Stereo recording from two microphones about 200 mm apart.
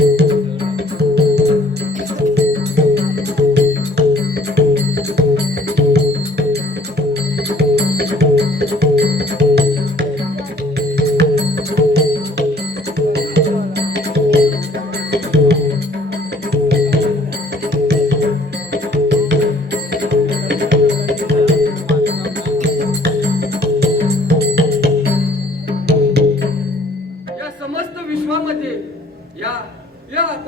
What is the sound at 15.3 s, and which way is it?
Music, 55° right (ahead or behind).